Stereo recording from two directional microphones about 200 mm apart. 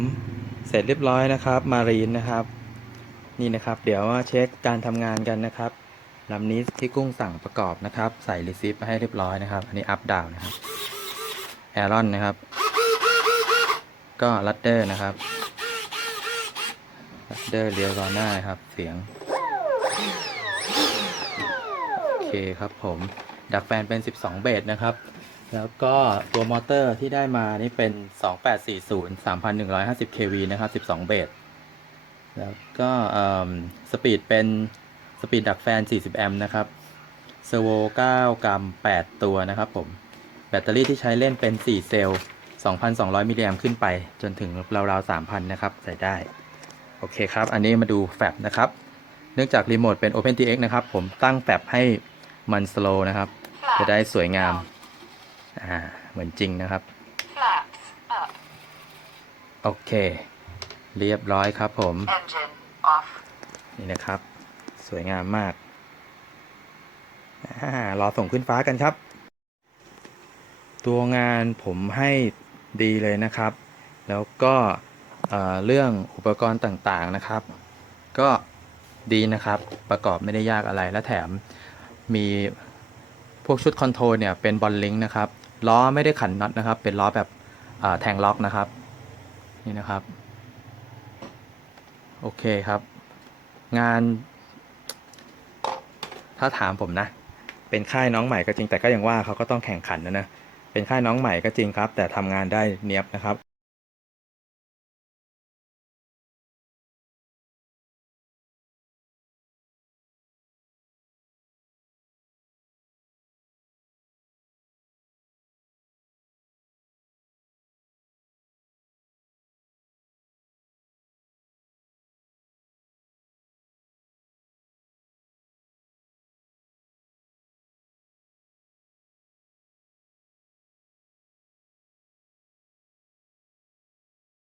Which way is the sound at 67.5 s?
10° left (ahead or behind).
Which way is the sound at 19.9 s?
5° left (ahead or behind).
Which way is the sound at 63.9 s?
10° left (ahead or behind).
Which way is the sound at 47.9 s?
20° right (ahead or behind).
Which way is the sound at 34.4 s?
25° right (ahead or behind).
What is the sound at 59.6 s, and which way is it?
Speech, 15° right (ahead or behind).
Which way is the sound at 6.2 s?
5° right (ahead or behind).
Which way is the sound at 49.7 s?
15° right (ahead or behind).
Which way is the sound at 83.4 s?
Centre (ahead or behind).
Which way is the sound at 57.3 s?
10° right (ahead or behind).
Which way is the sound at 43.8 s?
5° right (ahead or behind).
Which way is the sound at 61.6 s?
15° right (ahead or behind).